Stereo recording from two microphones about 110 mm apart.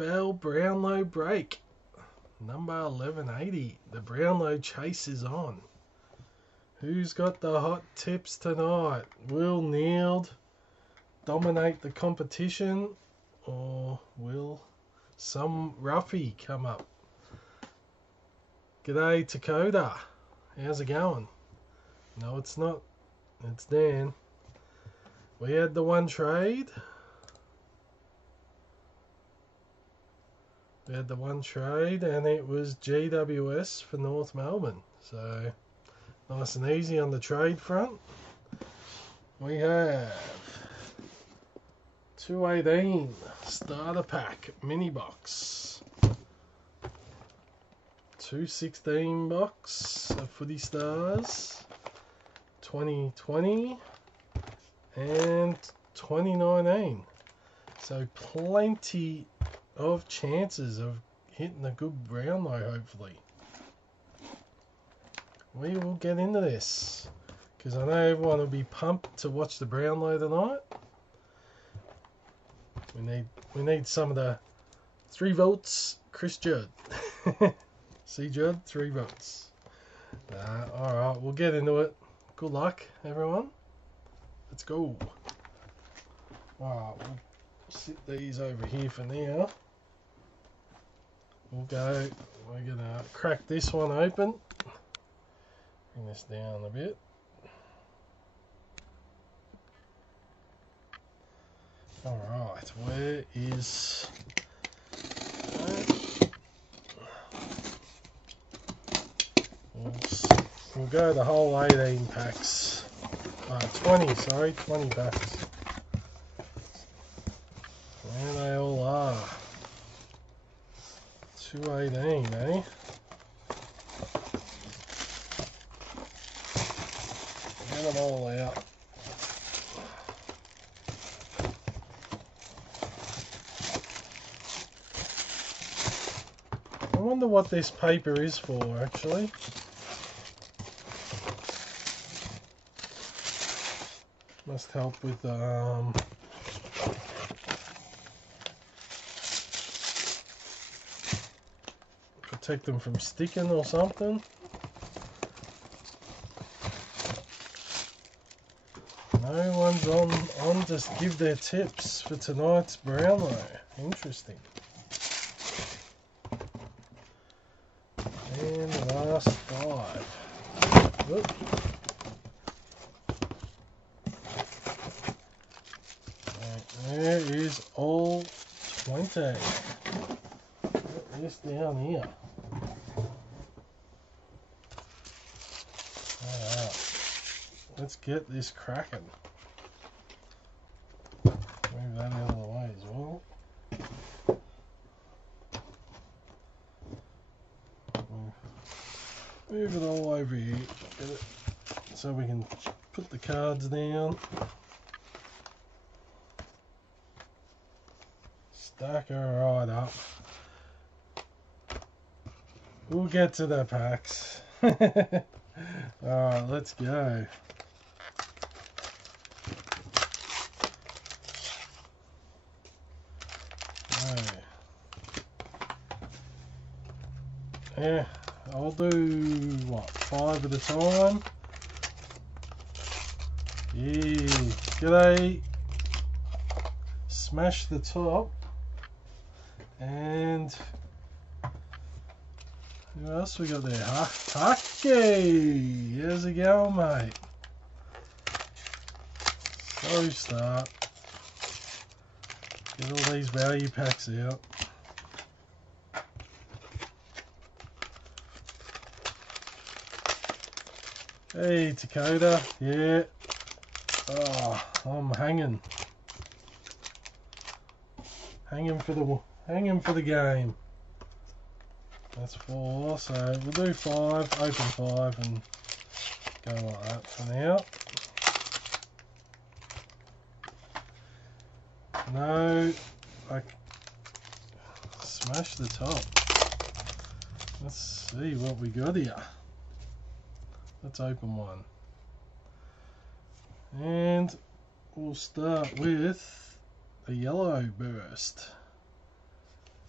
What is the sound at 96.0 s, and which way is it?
Speech, 10° left (ahead or behind).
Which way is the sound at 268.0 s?
10° right (ahead or behind).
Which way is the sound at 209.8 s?
15° right (ahead or behind).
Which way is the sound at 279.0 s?
5° right (ahead or behind).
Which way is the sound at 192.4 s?
Centre (ahead or behind).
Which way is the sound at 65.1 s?
10° right (ahead or behind).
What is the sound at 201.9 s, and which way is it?
Drawer open or close, centre (ahead or behind).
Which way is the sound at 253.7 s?
Centre (ahead or behind).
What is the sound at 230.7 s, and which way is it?
Crumpling, centre (ahead or behind).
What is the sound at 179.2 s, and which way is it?
Cash register, 15° left (ahead or behind).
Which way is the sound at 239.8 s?
Centre (ahead or behind).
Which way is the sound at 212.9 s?
Centre (ahead or behind).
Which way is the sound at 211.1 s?
15° left (ahead or behind).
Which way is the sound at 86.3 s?
10° right (ahead or behind).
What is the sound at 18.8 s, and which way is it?
Speech, 5° left (ahead or behind).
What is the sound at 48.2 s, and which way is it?
Speech, centre (ahead or behind).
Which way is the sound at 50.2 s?
Centre (ahead or behind).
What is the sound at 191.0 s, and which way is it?
Bird, 20° left (ahead or behind).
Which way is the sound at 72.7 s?
5° left (ahead or behind).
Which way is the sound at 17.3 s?
Centre (ahead or behind).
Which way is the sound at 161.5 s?
5° left (ahead or behind).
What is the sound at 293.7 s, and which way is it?
Speech, centre (ahead or behind).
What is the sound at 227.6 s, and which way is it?
Speech, centre (ahead or behind).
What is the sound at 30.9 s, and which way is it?
Speech, centre (ahead or behind).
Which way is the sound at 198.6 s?
Centre (ahead or behind).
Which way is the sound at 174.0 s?
20° left (ahead or behind).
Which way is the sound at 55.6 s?
Centre (ahead or behind).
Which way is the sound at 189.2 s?
15° right (ahead or behind).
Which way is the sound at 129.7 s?
5° right (ahead or behind).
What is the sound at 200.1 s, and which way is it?
Crumpling, 5° left (ahead or behind).